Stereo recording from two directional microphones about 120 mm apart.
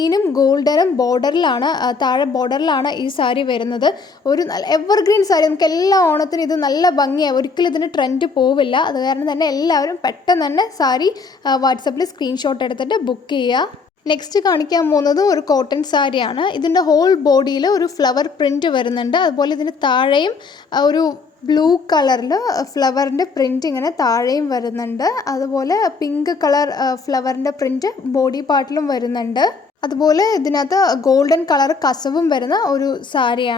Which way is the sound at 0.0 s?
30° left (ahead or behind).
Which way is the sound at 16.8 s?
35° left (ahead or behind).